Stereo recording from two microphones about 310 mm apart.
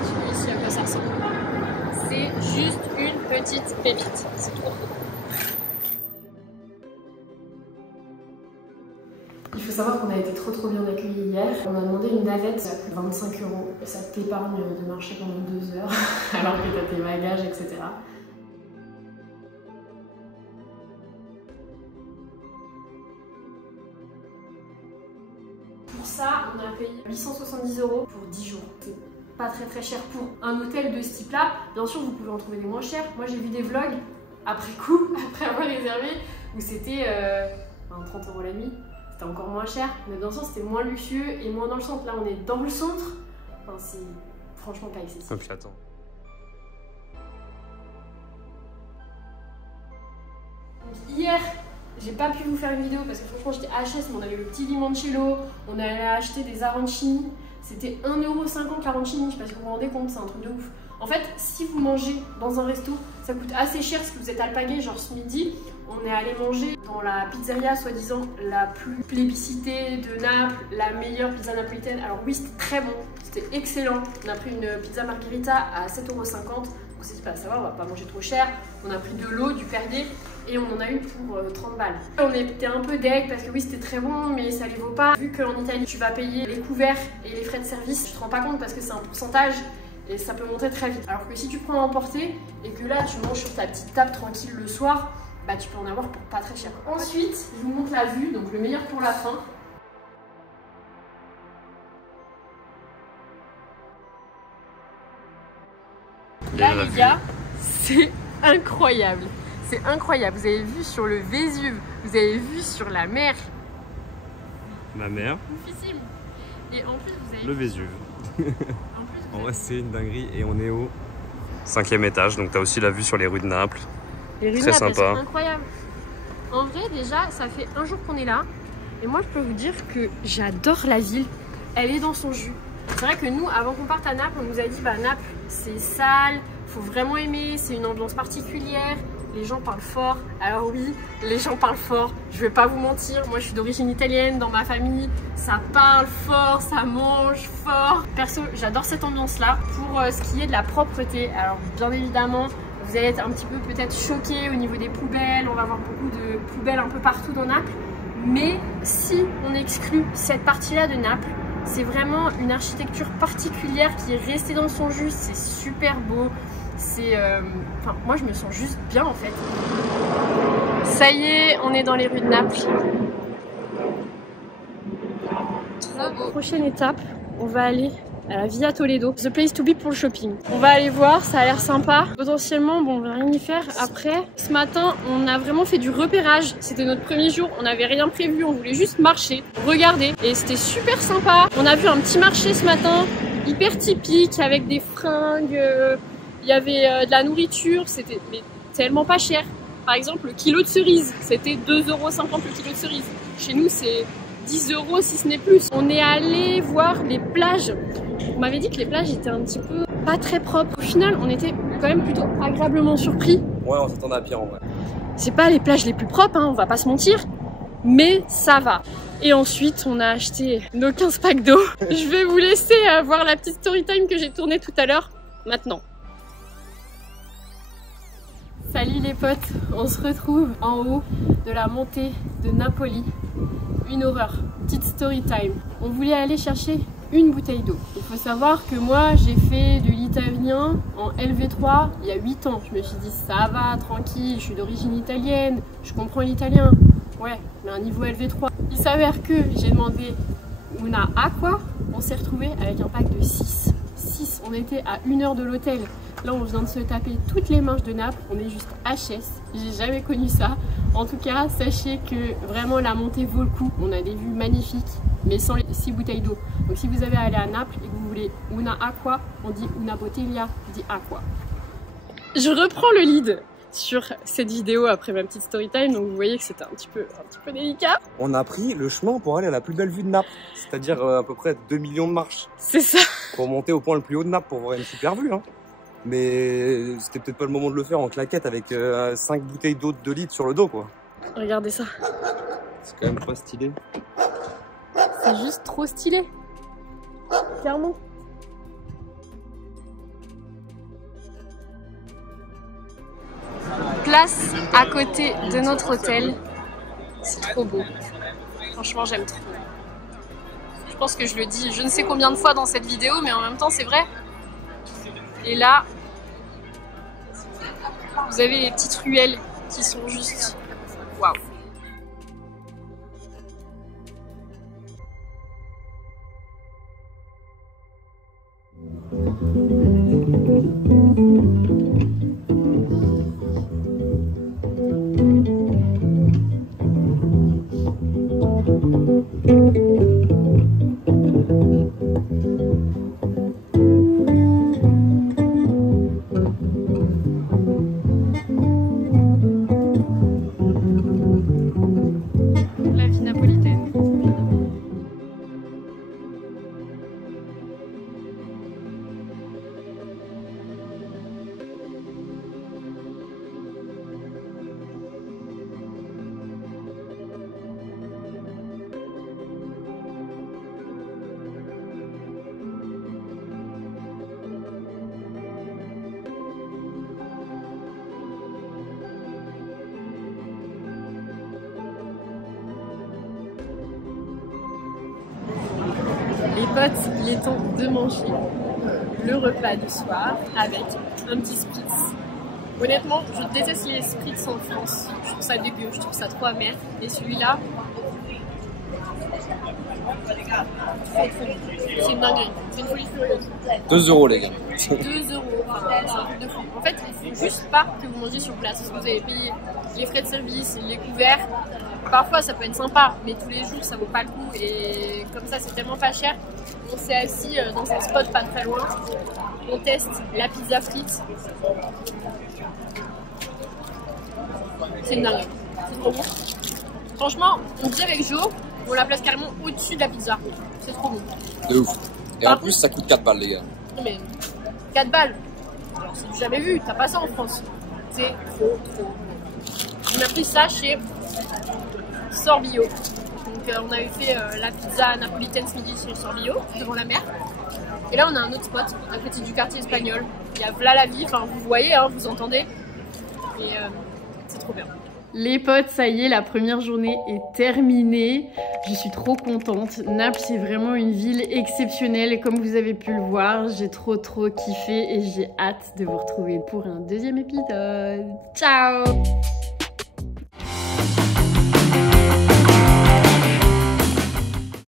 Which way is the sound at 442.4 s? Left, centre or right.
Centre.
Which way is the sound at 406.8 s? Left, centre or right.
Centre.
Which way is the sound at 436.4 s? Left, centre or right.
Centre.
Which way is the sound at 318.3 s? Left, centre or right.
Centre.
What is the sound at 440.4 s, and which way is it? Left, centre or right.
Speech, centre.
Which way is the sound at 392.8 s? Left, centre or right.
Centre.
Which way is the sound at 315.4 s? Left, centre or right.
Centre.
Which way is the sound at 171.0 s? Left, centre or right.
Centre.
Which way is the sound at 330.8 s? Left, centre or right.
Centre.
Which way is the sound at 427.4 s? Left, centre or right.
Centre.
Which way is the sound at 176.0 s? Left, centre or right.
Centre.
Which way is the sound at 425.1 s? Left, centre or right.
Centre.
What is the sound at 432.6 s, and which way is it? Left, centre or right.
Speech, centre.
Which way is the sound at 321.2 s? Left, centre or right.
Centre.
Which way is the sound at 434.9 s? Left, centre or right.
Centre.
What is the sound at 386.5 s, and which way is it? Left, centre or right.
Speech, centre.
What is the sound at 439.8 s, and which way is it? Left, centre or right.
Biting, centre.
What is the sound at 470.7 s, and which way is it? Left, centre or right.
Music, centre.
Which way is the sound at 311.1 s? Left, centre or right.
Centre.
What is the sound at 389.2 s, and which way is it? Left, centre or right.
Speech, centre.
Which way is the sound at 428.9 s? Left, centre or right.
Centre.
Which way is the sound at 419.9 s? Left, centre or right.
Centre.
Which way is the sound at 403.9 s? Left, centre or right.
Centre.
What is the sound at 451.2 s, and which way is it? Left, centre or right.
Speech, centre.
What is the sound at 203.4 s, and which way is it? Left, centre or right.
Speech, centre.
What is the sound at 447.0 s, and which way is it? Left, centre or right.
A woman's voice, centre.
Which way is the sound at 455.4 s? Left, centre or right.
Centre.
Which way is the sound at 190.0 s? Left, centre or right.
Centre.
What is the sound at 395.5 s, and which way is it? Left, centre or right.
Speech, centre.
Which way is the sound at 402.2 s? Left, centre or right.
Centre.